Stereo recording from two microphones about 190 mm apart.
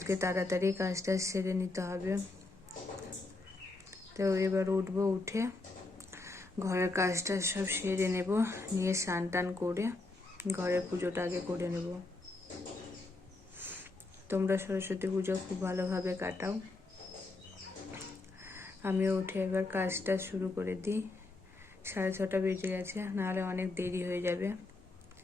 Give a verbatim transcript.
আজকে তাড়াতাড়ি কাজটা সেরে নিতে হবে। তো এবার উঠবো, উঠে ঘরের কাজটা সব সেরে নেব, নিয়ে স্নান টান করে ঘরের পুজোটা আগে করে নেব। তোমরা সরস্বতী পুজো খুব ভালোভাবে কাটাও। আমিও উঠে এবার কাজটা শুরু করে দিই। সাড়ে ছটা বেজে গেছে, নাহলে অনেক দেরি হয়ে যাবে।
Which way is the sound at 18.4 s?
10° right (ahead or behind).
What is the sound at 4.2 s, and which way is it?
Speech, 15° right (ahead or behind).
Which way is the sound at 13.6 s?
10° right (ahead or behind).